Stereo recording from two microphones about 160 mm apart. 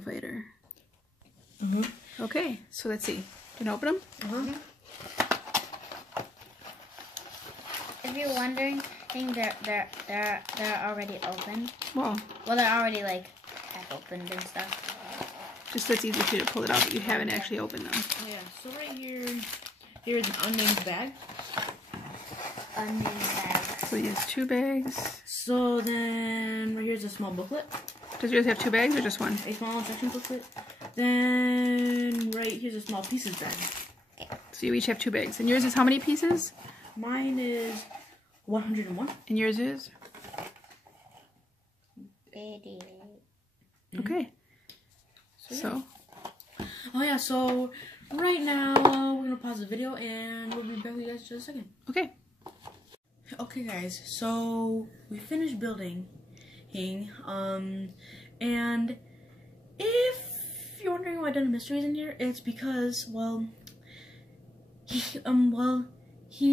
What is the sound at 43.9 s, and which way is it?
Speech, centre (ahead or behind).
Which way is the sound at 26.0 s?
25° left (ahead or behind).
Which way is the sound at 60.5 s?
Centre (ahead or behind).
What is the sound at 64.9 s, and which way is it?
Speech, centre (ahead or behind).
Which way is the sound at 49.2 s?
15° left (ahead or behind).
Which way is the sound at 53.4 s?
Centre (ahead or behind).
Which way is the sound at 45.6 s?
10° left (ahead or behind).